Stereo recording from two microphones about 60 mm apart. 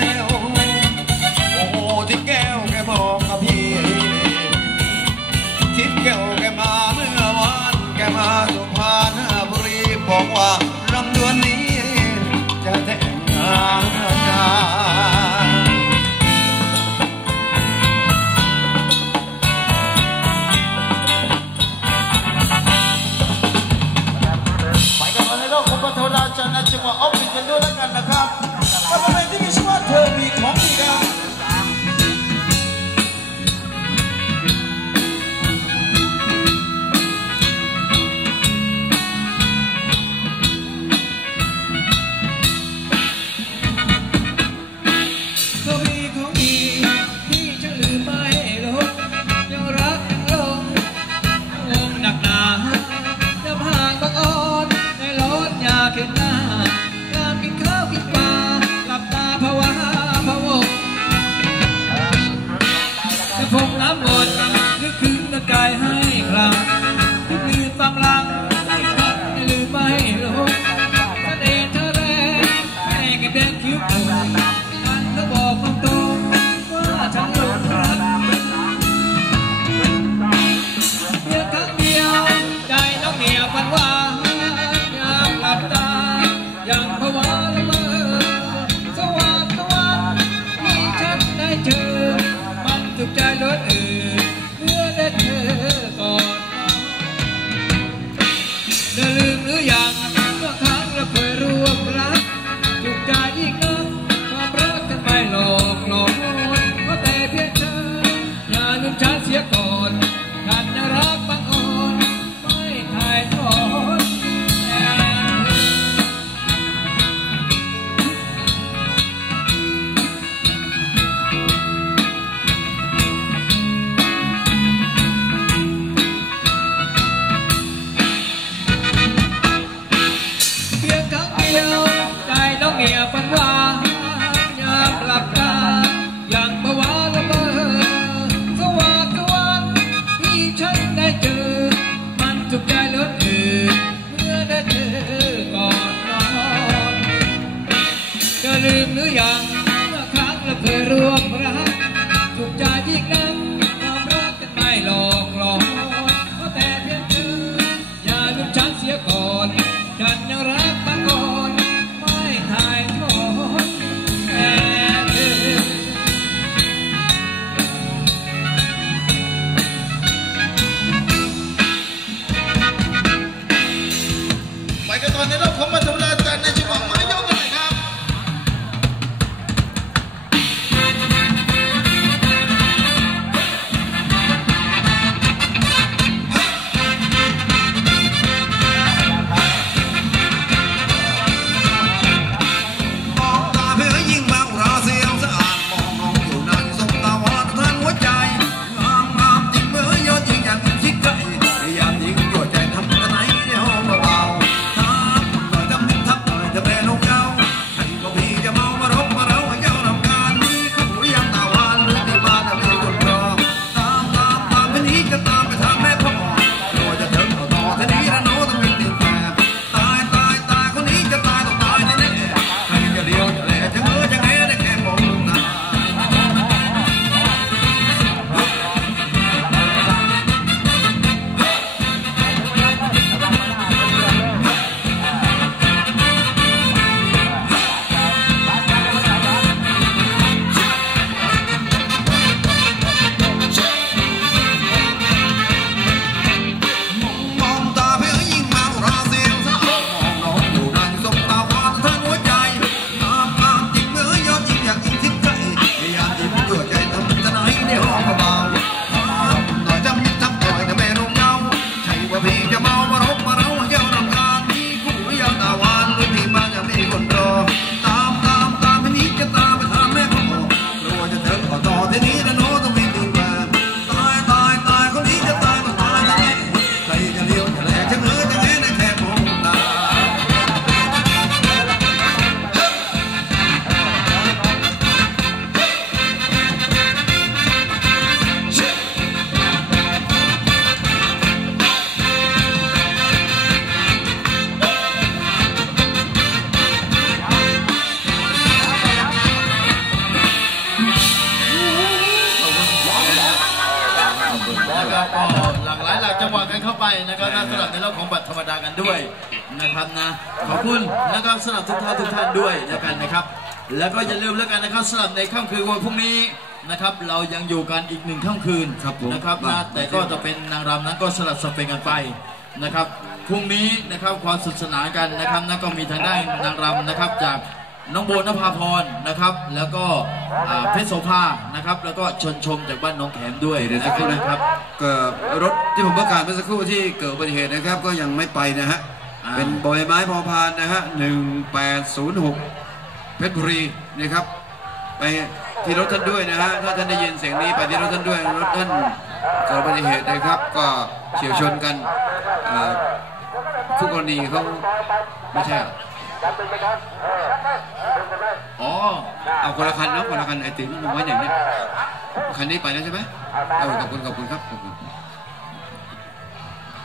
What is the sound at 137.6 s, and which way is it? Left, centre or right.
Music, right.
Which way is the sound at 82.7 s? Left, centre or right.
Centre.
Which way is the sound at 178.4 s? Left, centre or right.
Left.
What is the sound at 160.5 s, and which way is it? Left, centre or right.
Music, right.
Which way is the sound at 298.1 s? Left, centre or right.
Centre.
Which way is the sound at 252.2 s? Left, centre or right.
Left.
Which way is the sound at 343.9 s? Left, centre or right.
Left.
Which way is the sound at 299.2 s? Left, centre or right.
Left.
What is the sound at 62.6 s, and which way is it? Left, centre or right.
Music, centre.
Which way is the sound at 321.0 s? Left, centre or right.
Left.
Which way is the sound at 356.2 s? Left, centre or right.
Right.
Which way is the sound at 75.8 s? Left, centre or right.
Left.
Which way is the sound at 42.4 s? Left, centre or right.
Left.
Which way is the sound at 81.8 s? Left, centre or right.
Left.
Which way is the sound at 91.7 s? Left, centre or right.
Right.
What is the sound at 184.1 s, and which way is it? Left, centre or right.
Music, left.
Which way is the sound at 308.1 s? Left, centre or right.
Left.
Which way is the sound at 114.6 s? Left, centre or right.
Left.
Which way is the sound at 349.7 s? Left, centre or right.
Left.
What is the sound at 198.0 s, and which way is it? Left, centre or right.
Music, left.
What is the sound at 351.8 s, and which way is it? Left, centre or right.
A man's voice, right.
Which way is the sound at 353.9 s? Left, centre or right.
Left.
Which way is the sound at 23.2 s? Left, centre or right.
Left.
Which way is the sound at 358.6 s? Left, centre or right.
Left.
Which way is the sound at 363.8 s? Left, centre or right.
Left.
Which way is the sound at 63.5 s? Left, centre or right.
Left.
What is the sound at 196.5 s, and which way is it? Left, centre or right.
Music, centre.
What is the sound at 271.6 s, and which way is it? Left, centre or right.
Music, left.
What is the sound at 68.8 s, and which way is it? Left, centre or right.
Music, left.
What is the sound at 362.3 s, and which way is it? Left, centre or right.
A man's voice, left.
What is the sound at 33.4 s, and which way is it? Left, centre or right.
Music, left.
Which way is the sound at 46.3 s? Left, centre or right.
Centre.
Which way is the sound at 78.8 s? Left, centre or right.
Left.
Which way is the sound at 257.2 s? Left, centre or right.
Left.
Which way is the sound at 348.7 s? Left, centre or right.
Right.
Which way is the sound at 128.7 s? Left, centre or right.
Centre.